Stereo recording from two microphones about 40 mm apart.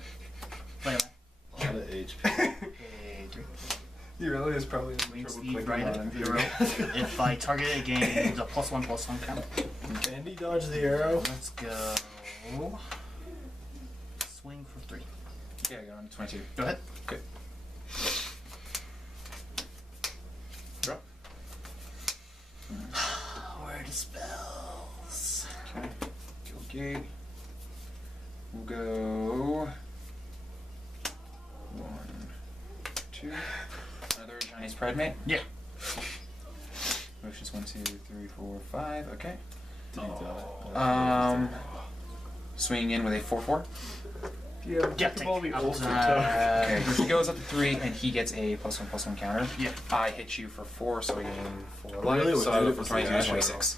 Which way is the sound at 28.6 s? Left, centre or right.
Centre.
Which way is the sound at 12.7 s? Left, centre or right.
Centre.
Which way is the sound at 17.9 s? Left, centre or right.
Centre.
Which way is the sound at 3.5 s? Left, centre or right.
Centre.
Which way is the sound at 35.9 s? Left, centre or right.
Centre.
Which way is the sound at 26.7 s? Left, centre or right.
Centre.